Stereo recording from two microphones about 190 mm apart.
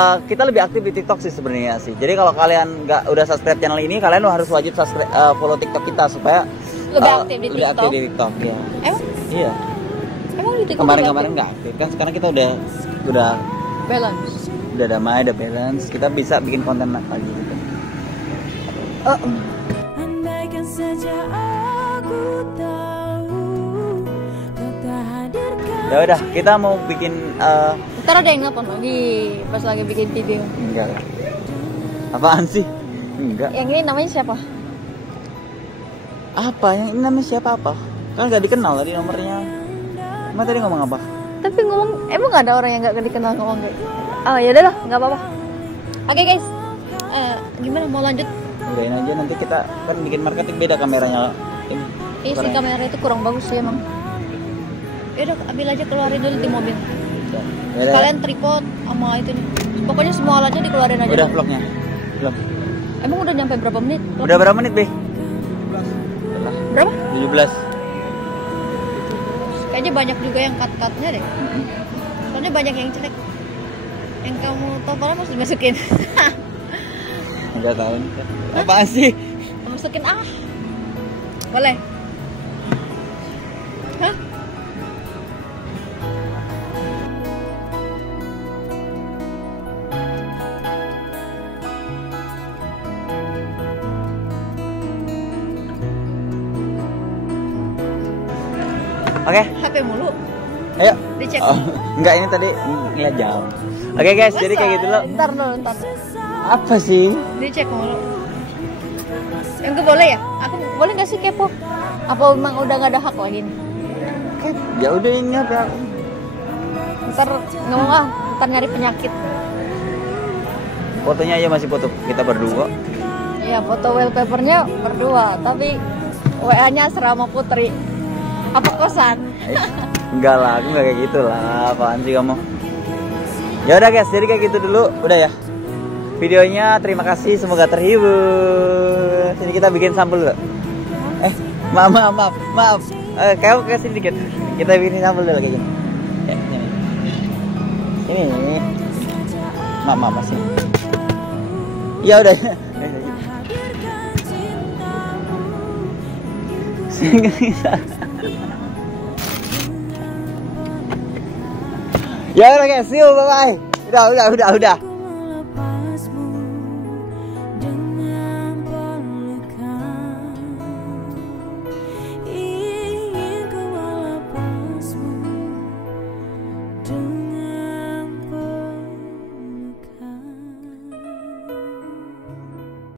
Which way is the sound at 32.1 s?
20° right (ahead or behind).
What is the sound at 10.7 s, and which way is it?
Speech, 25° right (ahead or behind).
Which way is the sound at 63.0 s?
25° right (ahead or behind).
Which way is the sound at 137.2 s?
15° right (ahead or behind).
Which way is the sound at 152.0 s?
20° right (ahead or behind).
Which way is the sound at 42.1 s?
15° right (ahead or behind).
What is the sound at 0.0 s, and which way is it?
Speech, 15° right (ahead or behind).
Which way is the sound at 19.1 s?
20° right (ahead or behind).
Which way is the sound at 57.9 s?
35° right (ahead or behind).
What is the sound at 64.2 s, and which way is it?
A man's voice, 15° right (ahead or behind).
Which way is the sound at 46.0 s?
25° right (ahead or behind).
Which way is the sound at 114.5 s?
20° right (ahead or behind).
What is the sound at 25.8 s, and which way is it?
Speech, 10° right (ahead or behind).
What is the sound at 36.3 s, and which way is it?
Speech, 25° right (ahead or behind).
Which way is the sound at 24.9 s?
Centre (ahead or behind).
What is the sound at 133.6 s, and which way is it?
Speech, 15° right (ahead or behind).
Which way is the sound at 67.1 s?
25° right (ahead or behind).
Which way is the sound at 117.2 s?
30° right (ahead or behind).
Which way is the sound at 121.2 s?
10° right (ahead or behind).